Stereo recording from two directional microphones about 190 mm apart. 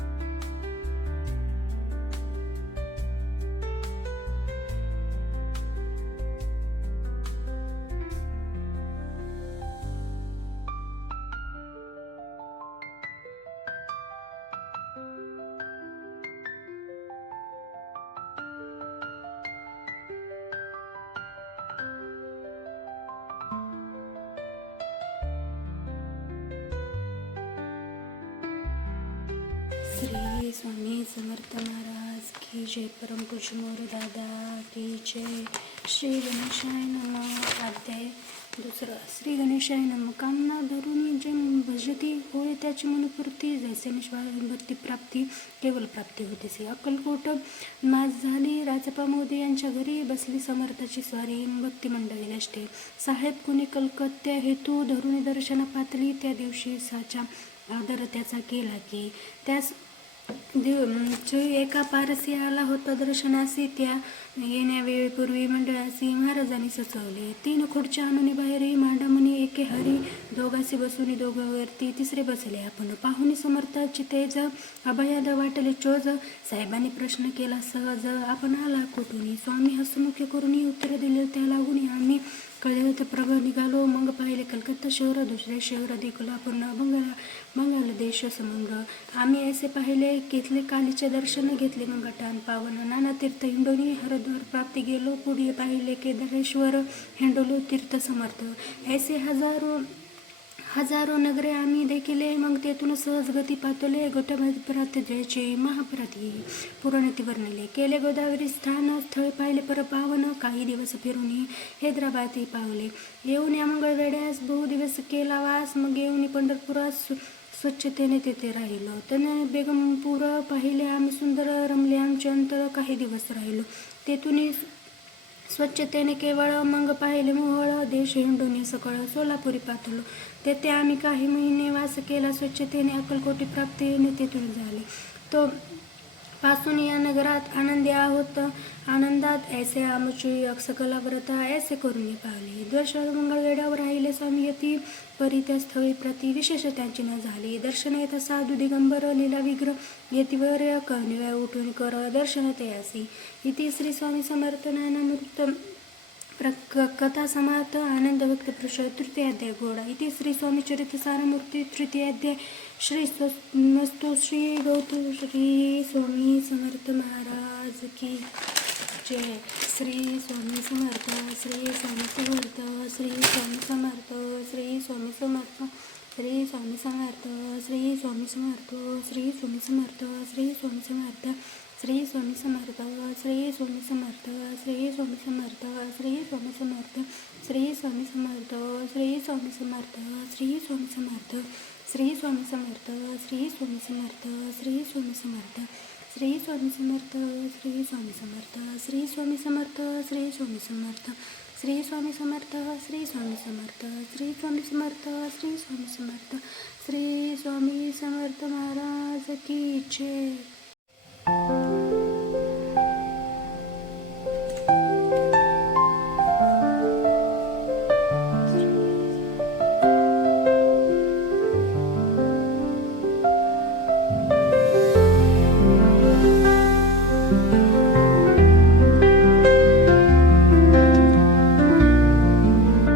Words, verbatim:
श्री स्वामी समर्थ महाराज की जय. परमपूज्य मोरू दादा की जय. श्री गणेशाय नमः. अध्याय दुसरा. श्री गणेशाय नमः. कामना धरून जे भजती होय त्याची मनपूर्ती, जैसे निष्पाती प्राप्ती केवळ प्राप्ती होतेसे. अक्कलकोट नाच झाली. राजप्पा मोदी यांच्या घरी बसली समर्थाची स्वारी. भक्ती मंडळी नष्टे. साहेब कुणी कलकत्त्या हेतू धरून दर्शना पातली. त्या दिवशी साचा आदर त्याचा केला की त्यास दिव एका पारसी आला होता दर्शनासी. त्या येण्यावेळीपूर्वी मंडळासी महाराजांनी सचवले. तीन खुर्च्या आणून बाहेरी मांडामणी एके हरी. दोघांशी बसून दोघांवरती तिसरे बसले. आपण पाहुणी समर्थाची तेज अभयाद वाटले चोज. साहेबांनी प्रश्न केला सहज, आपण आला कुठून? स्वामी हसमुखे करून उत्तर दिले त्या लागून. आम्ही कळत प्रभ निघालो. मग पाहिले कलकत्ता शहर. दुसरे शहर देखला पूर्ण बंगाला बंगाल देश समंग. आम्ही असे पाहिले घेतले कालीचे दर्शन घेतले. गंगाटान पावन नाना तीर्थ हिंडोनी हरद्वार प्राप्ती गेलो. पुढे पाहिले केदारेश्वर हिंडोलो तीर्थ समर्थ. ऐसे हजारो हजारो नगरे आम्ही देखिले. मग तेथून सहज गती पातले. गोटभरात जयचे महाप्रती पुरणती वर्णले. केले गोदावरी स्थान स्थळ पाहिले परपावन. काही दिवस फिरून हैदराबादी पावले. येऊन या मंगळ वेड्यास बहु दिवस केला वास. मग येऊन पंढरपुरात स्वच्छतेने तेथे राहिलो. त्याने बेगमपूर पाहिले आम्ही सुंदर रमले. आमचे अंतर काही दिवस राहिलो तेथून स्वच्छतेने केवळ. मग पाहिले मोहळ देश हिंडोनी सकळ. सोलापुरी पातलो. तेथे आम्ही काही महिने वास केला स्वच्छतेने. अक्कलकोटी प्राप्तीने तेथून झाले. तो पासून या नगरात आनंदी आहोत. आनंदात ऐसे आमची सकला व्रता ऐसे करून पावले. द्वेष मंगळवेड्यावर राहिले स्वामी यती परी. त्या स्थळी प्रति विशेष त्यांची न झाली. दर्शन येता साधू दिगंबर लीला विग्रह यतीवर कनिव्या उठून कर दर्शन तयासी. इति श्री स्वामी समर्थ नानामृत कथा समाप्त. आनंद भक्त पुरुष तृतीयाध्याय घोडा. इति श्री स्वामी चरित्र सारमूर्ती तृतीयाध्याय. श्री स्वस्तु श्री गौतम श्री स्वामी समर्थ महाराज की जय. श्री स्वामी समर्थ. श्री स्वामी समर्थ. श्री स्वामी समर्थ. श्री स्वामी समर्थ. श्री स्वामी समर्थ. श्री स्वामी समर्थ. श्री स्वामी समर्थ. श्री स्वामी समर्थ. श्री स्वामी समर्थ. श्री स्वामी समर्थ. श्री स्वामी समर्थ. श्री स्वामी समर्थ. श्री स्वामी समर्थ. श्री स्वामी समर्थ. श्री स्वामी समर्थ. श्री स्वामी समर्थ. श्री स्वामी समर्थ. श्री स्वामी समर्थ. श्री स्वामी समर्थ. श्री स्वामी समर्थ. श्री स्वामी समर्थ. श्री स्वामी समर्थ. श्री स्वामी समर्थ. श्री स्वामी समर्थ. श्री स्वामी समर्थ. श्री स्वामी समर्थ. श्री स्वामी समर्थ महाराज की जय.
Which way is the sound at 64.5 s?
40° left (ahead or behind).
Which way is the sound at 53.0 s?
35° left (ahead or behind).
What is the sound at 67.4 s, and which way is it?
Speech, 40° left (ahead or behind).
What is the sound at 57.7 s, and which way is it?
Speech, 35° left (ahead or behind).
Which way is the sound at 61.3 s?
40° left (ahead or behind).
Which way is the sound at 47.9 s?
35° left (ahead or behind).